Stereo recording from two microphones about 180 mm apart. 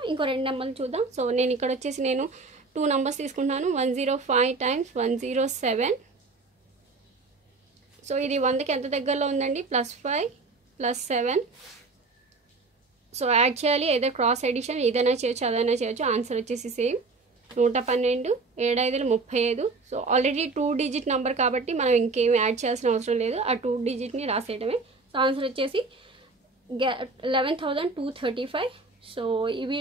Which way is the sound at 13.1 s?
35° right (ahead or behind).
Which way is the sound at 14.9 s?
40° right (ahead or behind).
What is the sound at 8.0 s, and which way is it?
A woman's voice, 40° right (ahead or behind).